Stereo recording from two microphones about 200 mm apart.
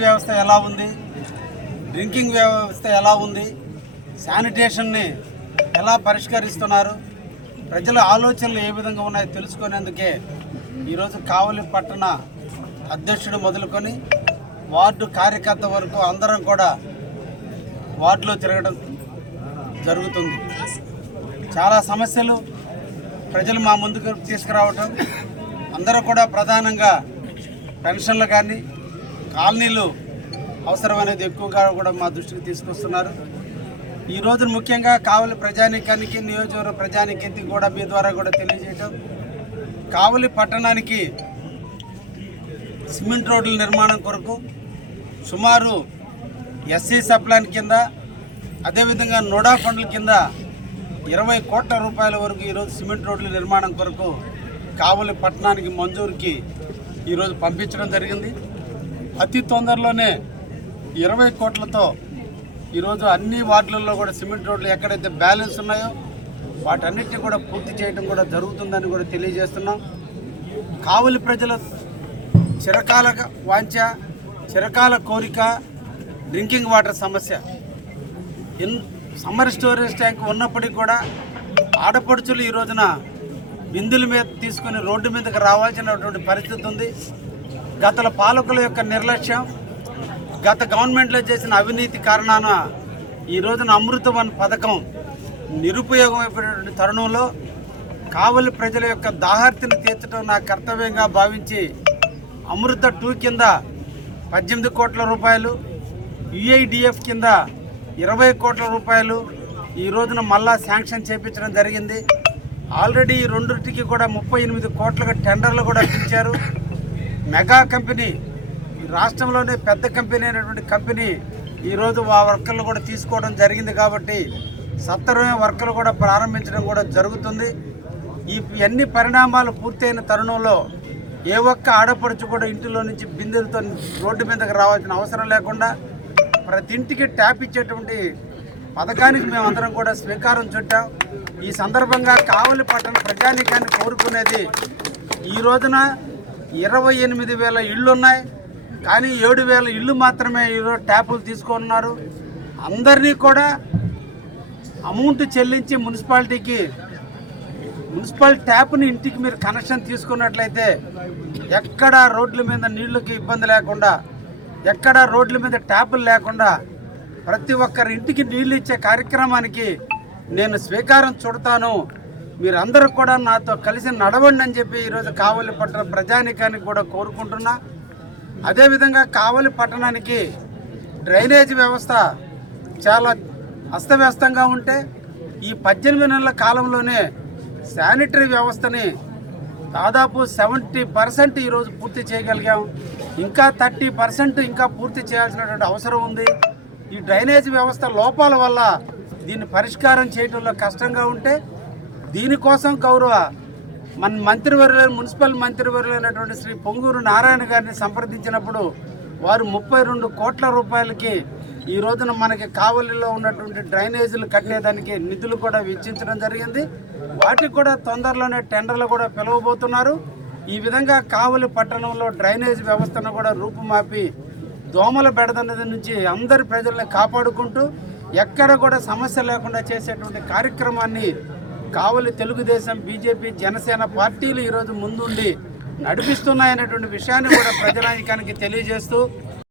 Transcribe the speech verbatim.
వ్యవస్థ ఎలా ఉంది, డ్రింకింగ్ వ్యవస్థ ఎలా ఉంది, శానిటేషన్ని ఎలా పరిష్కరిస్తున్నారు, ప్రజల ఆలోచనలు ఏ విధంగా ఉన్నాయో తెలుసుకునేందుకే ఈరోజు కావలి పట్టణ అధ్యక్షుడు మొదలుకొని వార్డు కార్యకర్త వరకు అందరం కూడా వార్డులో తిరగడం జరుగుతుంది. చాలా సమస్యలు ప్రజలు మా ముందుకు తీసుకురావటం, అందరూ కూడా ప్రధానంగా పెన్షన్లు కానీ కాలనీలు అవసరమనేది ఎక్కువగా కూడా మా దృష్టికి తీసుకొస్తున్నారు. ఈరోజు ముఖ్యంగా కావలి ప్రజానీకానికి, నియోజకవర్గ ప్రజానీకానికి కూడా మీ ద్వారా కూడా తెలియజేయటం, కావలి పట్టణానికి సిమెంట్ రోడ్ల నిర్మాణం కొరకు సుమారు ఎస్సీ సప్లాన్ కింద అదేవిధంగా నోడా ఫండ్ల కింద ఇరవై కోట్ల రూపాయల వరకు ఈరోజు సిమెంట్ రోడ్ల నిర్మాణం కొరకు కావలి పట్టణానికి మంజూరుకి ఈరోజు పంపించడం జరిగింది. అతి తొందరలోనే ఇరవై కోట్లతో ఈరోజు అన్ని వార్డులలో కూడా సిమెంట్ రోడ్లు ఎక్కడైతే బ్యాలెన్స్ ఉన్నాయో వాటన్నిటిని కూడా పూర్తి చేయడం కూడా జరుగుతుందని కూడా తెలియజేస్తున్నాం. కావలి ప్రజల చిరకాల వాంఛ, చిరకాల కోరిక డ్రింకింగ్ వాటర్ సమస్య. ఇన్ సమ్మర్ స్టోరేజ్ ట్యాంక్ ఉన్నప్పటికీ కూడా ఆడపడుచులు ఈ రోజున బిందుల మీద తీసుకుని రోడ్డు మీదకి రావాల్సినటువంటి పరిస్థితి ఉంది. గత పాలకుల యొక్క నిర్లక్ష్యం, గత గవర్నమెంట్లో చేసిన అవినీతి కారణాన ఈ రోజున అమృతవన్ పథకం నిరుపయోగమైపోయినటువంటి తరుణంలో కావలి ప్రజల యొక్క దాహార్తిని తీర్చడం నా కర్తవ్యంగా భావించి అమృత టూ కింద పద్దెనిమిది కోట్ల రూపాయలు, యుఐడిఎఫ్ కింద ఇరవై కోట్ల రూపాయలు ఈ రోజున మళ్ళా శాంక్షన్ చేయించడం జరిగింది. ఆల్రెడీ ఈ రెండింటికి కూడా ముప్పై ఎనిమిది కోట్లుగా టెండర్లు కూడా పిలిచారు. మెగా కంపెనీ, ఈ రాష్ట్రంలోనే పెద్ద కంపెనీ అయినటువంటి కంపెనీ ఈరోజు ఆ వర్కర్లు కూడా తీసుకోవడం జరిగింది. కాబట్టి సత్వరమే వర్కర్లు కూడా ప్రారంభించడం కూడా జరుగుతుంది. ఈ అన్ని పరిణామాలు పూర్తయిన తరుణంలో ఏ ఒక్క ఆడపడుచు కూడా ఇంటిలో నుంచి బిందెలతో రోడ్డు మీదకి రావాల్సిన అవసరం లేకుండా ప్రతి ఇంటికి ట్యాప్ ఇచ్చేటువంటి పథకానికి మేమందరం కూడా స్వీకారం చుట్టాం. ఈ సందర్భంగా కావలి పట్టణ ప్రజానీకాన్ని కోరుకునేది, ఈ రోజున ఇరవై ఎనిమిది వేల ఇళ్ళు ఉన్నాయి, కానీ ఏడు వేల ఇళ్ళు మాత్రమే ఈరోజు ట్యాపులు తీసుకున్నారు. అందరినీ కూడా అమౌంట్ చెల్లించి మున్సిపాలిటీకి మున్సిపల్ ట్యాప్ని ఇంటికి మీరు కనెక్షన్ తీసుకున్నట్లయితే ఎక్కడ రోడ్ల మీద నీళ్ళకి ఇబ్బంది లేకుండా, ఎక్కడ రోడ్ల మీద ట్యాపులు లేకుండా ప్రతి ఒక్కరి ఇంటికి నీళ్ళు ఇచ్చే కార్యక్రమానికి నేను స్వీకారం చుడతాను. మీరందరూ కూడా నాతో కలిసి నడవండి అని చెప్పి ఈరోజు కావలి పట్టణ ప్రజానీకానికి కూడా కోరుకుంటున్నా. అదేవిధంగా కావలి పట్టణానికి డ్రైనేజ్ వ్యవస్థ చాలా అస్తవ్యస్తంగా ఉంటే ఈ పద్దెనిమిది నెలల కాలంలోనే శానిటరీ వ్యవస్థని దాదాపు సెవెంటీ పర్సెంట్ ఈరోజు పూర్తి చేయగలిగాం. ఇంకా థర్టీ పర్సెంట్ ఇంకా పూర్తి చేయాల్సినటువంటి అవసరం ఉంది. ఈ డ్రైనేజ్ వ్యవస్థ లోపాల వల్ల దీన్ని పరిష్కారం చేయడంలో కష్టంగా ఉంటే దీనికోసం గౌరవ మన మంత్రివర్యులు మున్సిపల్ మంత్రివర్యులు అయినటువంటి శ్రీ పొంగూరు నారాయణ గారిని సంప్రదించినప్పుడు వారు ముప్పై రెండు కోట్ల రూపాయలకి ఈ రోజున మనకి కావలిలో ఉన్నటువంటి డ్రైనేజీలు కట్టేదానికి నిధులు కూడా వెచ్చించడం జరిగింది. వాటికి కూడా తొందరలోనే టెండర్లు కూడా పిలవబోతున్నారు. ఈ విధంగా కావలి పట్టణంలో డ్రైనేజ్ వ్యవస్థను కూడా రూపుమాపి దోమల బెడదన్నది నుంచి అందరి ప్రజల్ని కాపాడుకుంటూ ఎక్కడ కూడా సమస్య లేకుండా చేసేటువంటి కార్యక్రమాన్ని కావలి తెలుగుదేశం, బీజేపీ, జనసేన పార్టీలు ఈరోజు ముందుండి నడిపిస్తున్నాయనేటువంటి విషయాన్ని కూడా ప్రజానీకానికి తెలియజేస్తూ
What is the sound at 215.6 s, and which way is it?
Speech, 15° right (ahead or behind).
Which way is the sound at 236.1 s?
15° right (ahead or behind).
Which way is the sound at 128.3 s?
15° right (ahead or behind).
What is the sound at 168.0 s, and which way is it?
A man's voice, 15° right (ahead or behind).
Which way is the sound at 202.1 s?
15° right (ahead or behind).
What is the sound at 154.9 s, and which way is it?
A man's voice, 15° right (ahead or behind).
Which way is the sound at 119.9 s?
20° right (ahead or behind).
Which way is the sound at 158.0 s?
15° right (ahead or behind).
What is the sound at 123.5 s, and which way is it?
Speech, 15° right (ahead or behind).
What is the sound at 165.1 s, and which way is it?
A man's voice, 15° right (ahead or behind).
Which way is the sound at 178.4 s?
15° right (ahead or behind).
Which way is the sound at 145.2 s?
15° right (ahead or behind).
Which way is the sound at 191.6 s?
15° right (ahead or behind).